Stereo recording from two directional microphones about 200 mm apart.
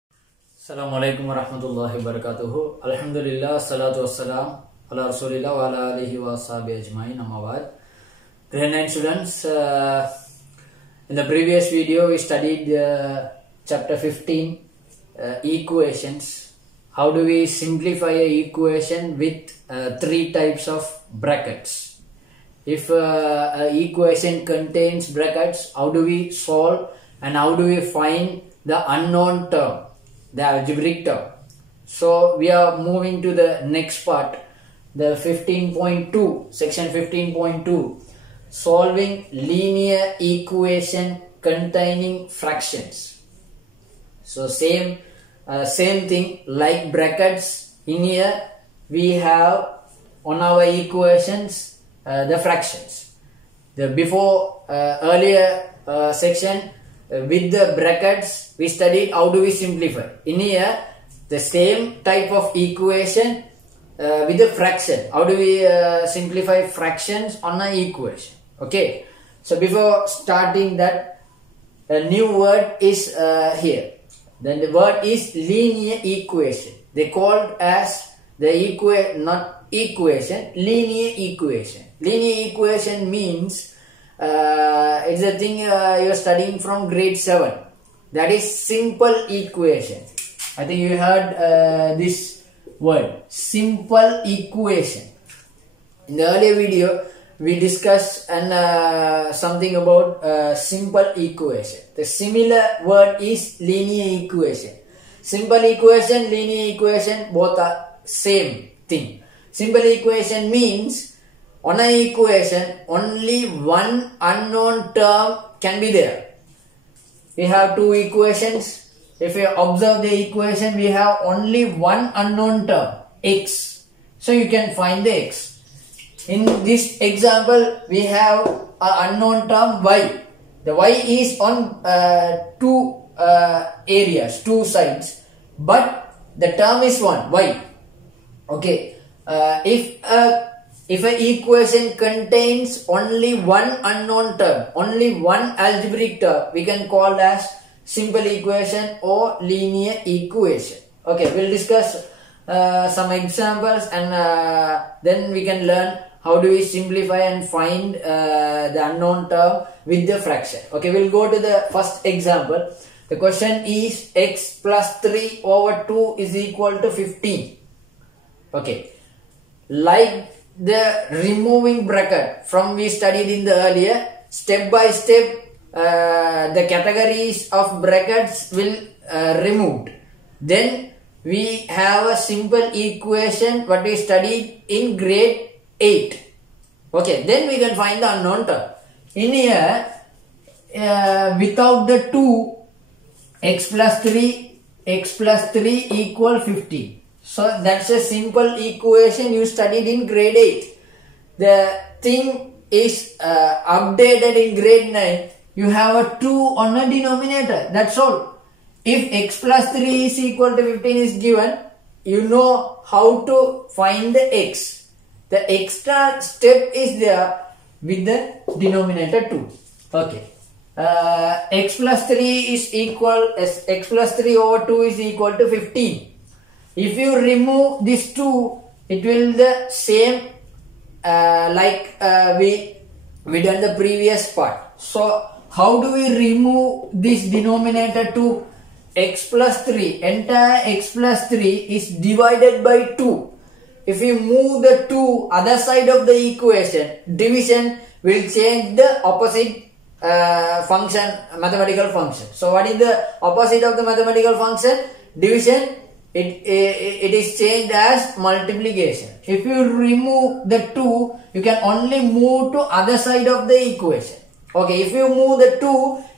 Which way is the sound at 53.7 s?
5° right (ahead or behind).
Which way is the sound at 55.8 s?
15° right (ahead or behind).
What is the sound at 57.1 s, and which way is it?
Speech, 15° right (ahead or behind).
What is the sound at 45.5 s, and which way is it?
Speech, 15° right (ahead or behind).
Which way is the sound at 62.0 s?
10° right (ahead or behind).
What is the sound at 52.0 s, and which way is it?
Speech, 5° right (ahead or behind).